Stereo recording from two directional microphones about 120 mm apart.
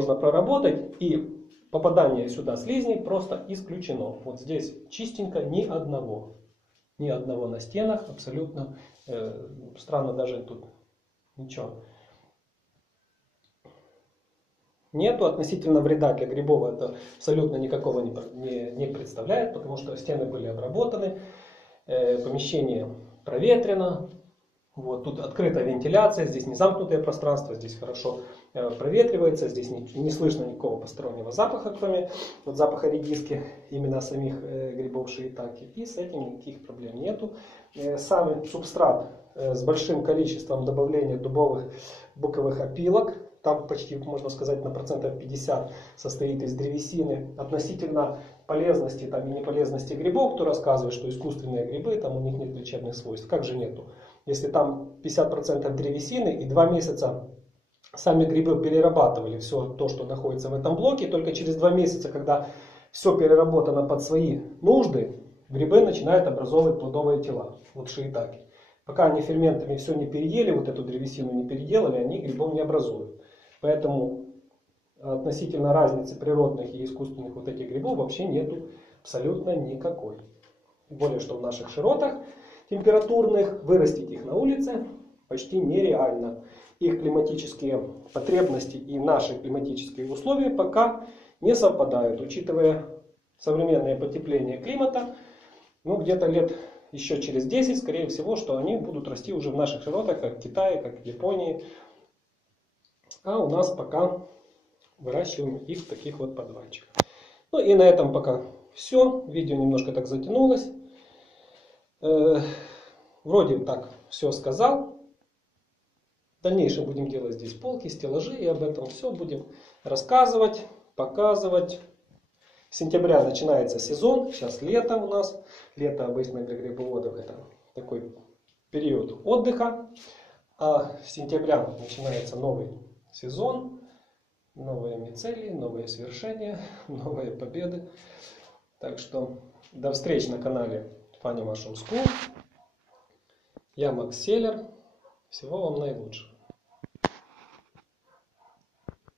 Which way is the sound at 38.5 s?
20° right (ahead or behind).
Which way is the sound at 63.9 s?
20° right (ahead or behind).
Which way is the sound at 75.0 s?
25° right (ahead or behind).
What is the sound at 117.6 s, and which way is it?
Speech, 15° right (ahead or behind).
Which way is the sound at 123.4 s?
25° right (ahead or behind).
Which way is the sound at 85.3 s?
20° right (ahead or behind).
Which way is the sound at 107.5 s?
5° right (ahead or behind).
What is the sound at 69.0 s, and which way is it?
Speech, 25° right (ahead or behind).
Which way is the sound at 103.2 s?
5° right (ahead or behind).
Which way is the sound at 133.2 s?
15° right (ahead or behind).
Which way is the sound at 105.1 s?
15° right (ahead or behind).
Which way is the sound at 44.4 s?
30° right (ahead or behind).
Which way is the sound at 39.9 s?
20° right (ahead or behind).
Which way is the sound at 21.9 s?
15° right (ahead or behind).